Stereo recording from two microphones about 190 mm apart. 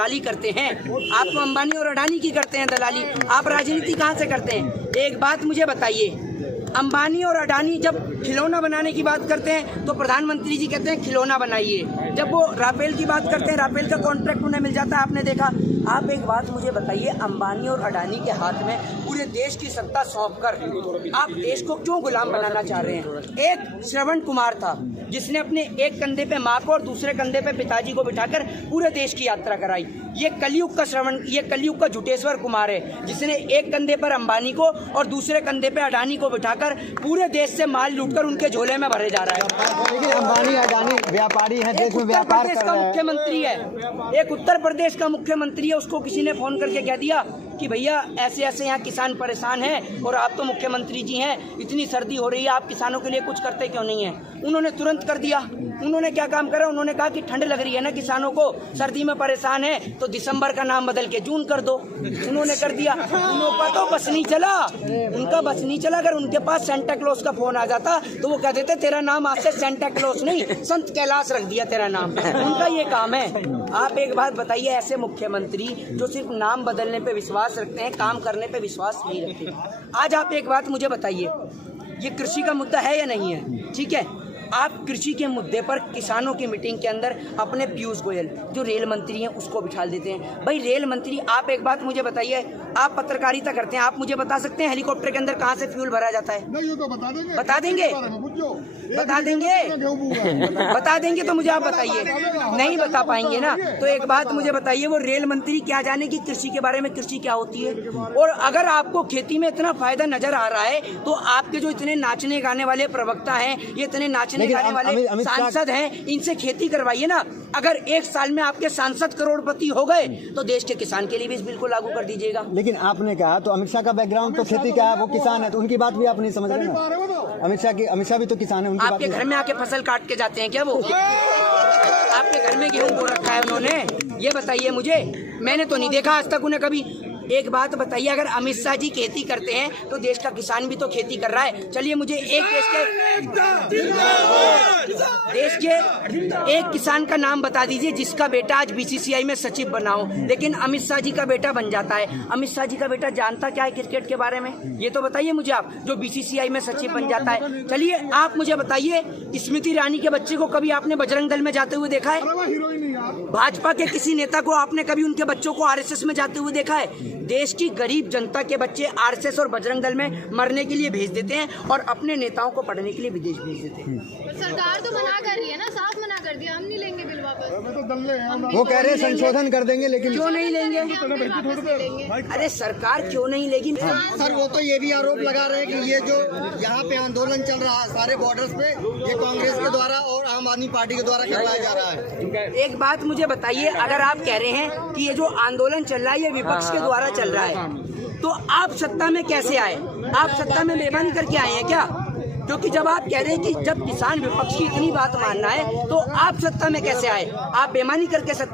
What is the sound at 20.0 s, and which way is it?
A man's voice, 15° left (ahead or behind).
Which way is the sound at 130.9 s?
20° right (ahead or behind).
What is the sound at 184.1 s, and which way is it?
Speech, 55° right (ahead or behind).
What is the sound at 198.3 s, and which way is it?
A man's voice, 5° right (ahead or behind).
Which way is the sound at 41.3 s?
35° left (ahead or behind).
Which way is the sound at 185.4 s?
55° right (ahead or behind).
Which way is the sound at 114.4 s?
45° left (ahead or behind).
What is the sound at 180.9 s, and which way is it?
Speech, 60° left (ahead or behind).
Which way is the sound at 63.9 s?
5° left (ahead or behind).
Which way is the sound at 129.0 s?
10° left (ahead or behind).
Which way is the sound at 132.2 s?
5° left (ahead or behind).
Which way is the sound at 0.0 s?
Centre (ahead or behind).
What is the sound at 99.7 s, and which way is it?
A man's voice, 45° left (ahead or behind).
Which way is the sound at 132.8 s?
15° left (ahead or behind).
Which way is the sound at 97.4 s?
Centre (ahead or behind).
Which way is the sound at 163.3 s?
5° left (ahead or behind).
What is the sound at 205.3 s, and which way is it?
A man's voice, 5° right (ahead or behind).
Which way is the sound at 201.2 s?
5° right (ahead or behind).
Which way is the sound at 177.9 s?
45° left (ahead or behind).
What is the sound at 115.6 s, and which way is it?
Speech, 5° left (ahead or behind).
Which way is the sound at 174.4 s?
45° right (ahead or behind).